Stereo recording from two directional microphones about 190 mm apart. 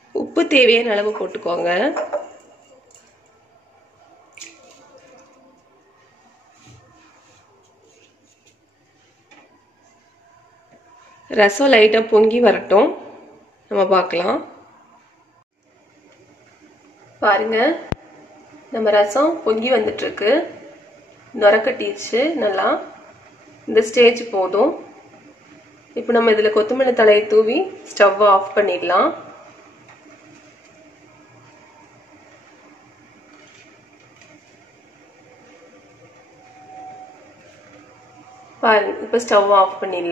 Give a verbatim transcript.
உப்பு தேவையான அளவு போட்டுக்கோங்க. ரசம் லைட்டாக பொங்கி வரட்டும், நம்ம பார்க்கலாம். பாருங்க, நம்ம ரசம் பொங்கி வந்துட்டுருக்கு, நுரக்கட்டிடுச்சு நல்லா. இந்த ஸ்டேஜ் போதும். இப்போ நம்ம இதில் கொத்தமல்லி தழையை தூவி ஸ்டவ் ஆஃப் பண்ணிடலாம். பாருங்க, இப்போ ஸ்டவ் ஆஃப் பண்ணிடலாம்.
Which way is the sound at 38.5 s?
10° left (ahead or behind).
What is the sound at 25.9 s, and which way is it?
Speech, 15° left (ahead or behind).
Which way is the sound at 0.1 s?
15° left (ahead or behind).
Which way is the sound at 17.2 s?
10° left (ahead or behind).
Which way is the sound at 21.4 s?
15° left (ahead or behind).